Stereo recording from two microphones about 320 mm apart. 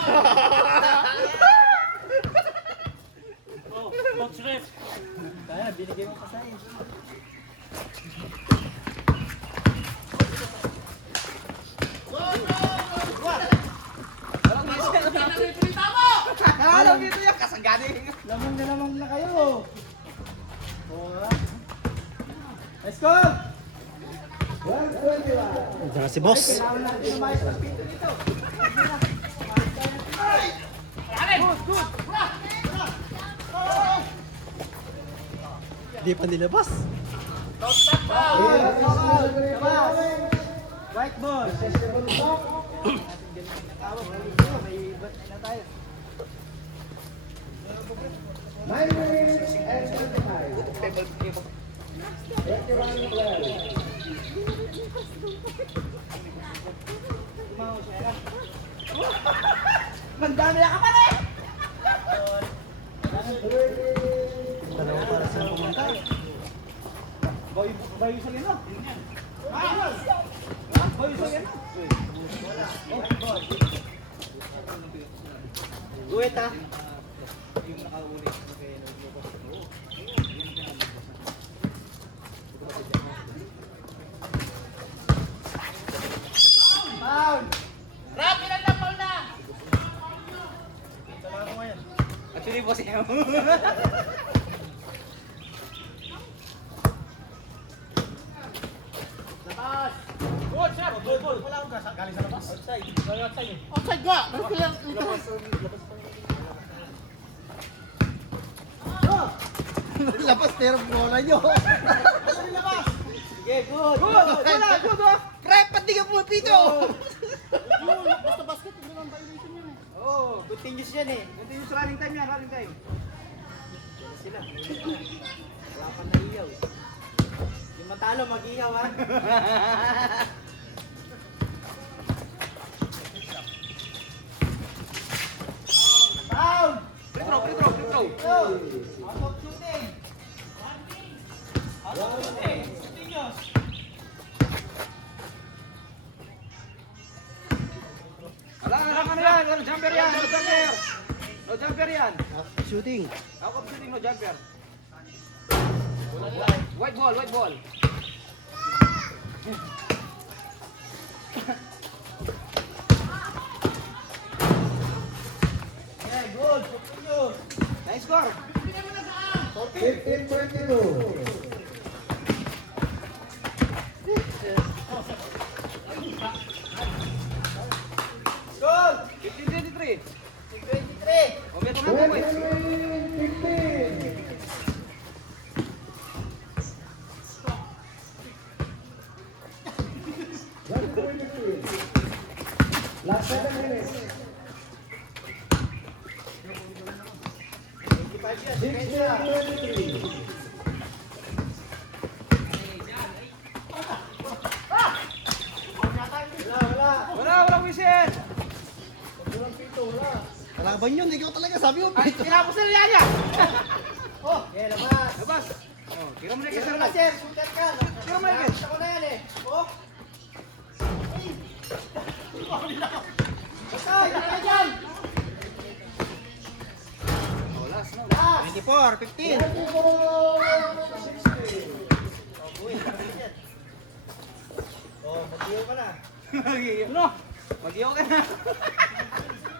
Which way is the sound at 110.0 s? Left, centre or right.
Right.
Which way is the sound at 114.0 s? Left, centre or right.
Right.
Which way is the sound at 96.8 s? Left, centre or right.
Centre.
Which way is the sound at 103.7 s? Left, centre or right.
Centre.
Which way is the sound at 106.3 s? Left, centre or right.
Centre.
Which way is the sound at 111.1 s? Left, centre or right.
Right.